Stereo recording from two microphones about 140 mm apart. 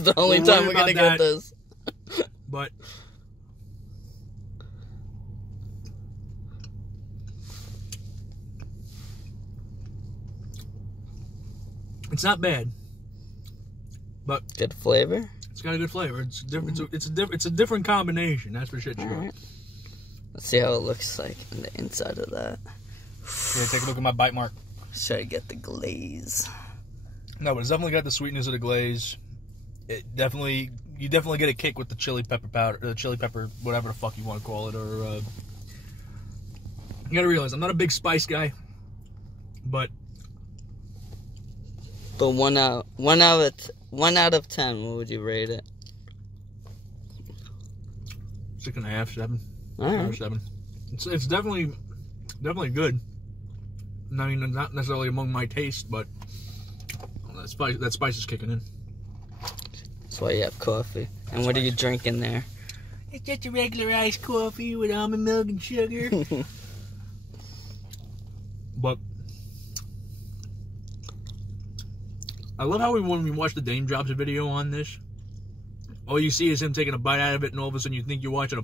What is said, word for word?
the only we'll time we're gonna that. get this. But it's not bad. But good flavor. It's got a good flavor. It's different. It's a, it's a different. It's a different combination. That's for shit sure. Right. Let's see how it looks like on the inside of that. Yeah, take a look at my bite mark. Should I get the glaze? No, but it's definitely got the sweetness of the glaze. It definitely, you definitely get a kick with the chili pepper powder, the chili pepper, whatever the fuck you want to call it. Or uh, you gotta realize, I'm not a big spice guy, but but one out, one out of one out of ten, what would you rate it? Six and a half, seven. All right. Seven. It's it's definitely definitely good. I mean, not necessarily among my taste, but that spice that spice is kicking in. That's why you have coffee. And That's what are you drinking there? It's just a regular iced coffee with almond milk and sugar. But I love how we, when we watch the Dame Drops video on this, all you see is him taking a bite out of it, and all of a sudden you think you're watching a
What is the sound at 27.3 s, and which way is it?
Speech, 70° left (ahead or behind).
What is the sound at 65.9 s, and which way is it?
Speech, 10° left (ahead or behind).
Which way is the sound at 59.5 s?
35° left (ahead or behind).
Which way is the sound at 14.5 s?
30° left (ahead or behind).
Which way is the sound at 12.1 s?
15° left (ahead or behind).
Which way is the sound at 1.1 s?
25° left (ahead or behind).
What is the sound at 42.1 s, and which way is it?
Speech, 40° left (ahead or behind).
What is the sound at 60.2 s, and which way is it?
Speech, 25° left (ahead or behind).